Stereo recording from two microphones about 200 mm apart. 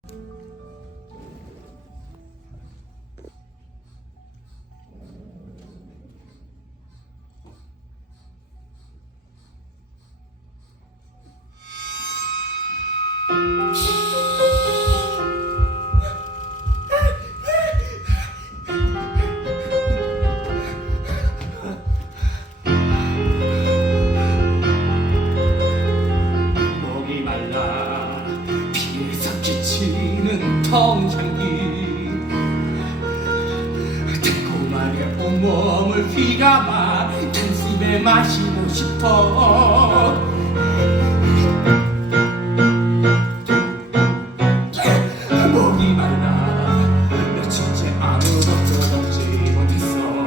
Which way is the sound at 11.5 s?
60° right (ahead or behind).